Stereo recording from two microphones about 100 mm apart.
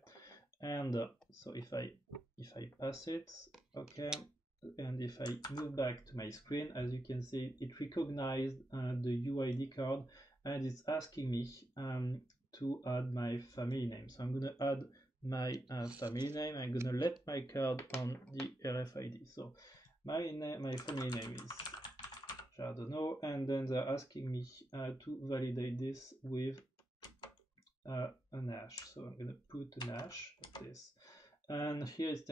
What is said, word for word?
And uh, so if I if I pass it, okay, and if I move back to my screen, as you can see, it recognized uh, the U I D card, and it's asking me um, to add my family name. So I'm going to add my uh, family name. I'm going to let my card on the R F I D. So my name, my family name is Chardonnay, and then they're asking me uh, to validate this with uh, an hash. So I'm going to put an hash of this, and here it's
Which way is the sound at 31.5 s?
40° left (ahead or behind).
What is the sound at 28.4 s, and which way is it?
Speech, 40° left (ahead or behind).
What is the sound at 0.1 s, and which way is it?
Speech, 40° left (ahead or behind).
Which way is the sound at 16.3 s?
35° left (ahead or behind).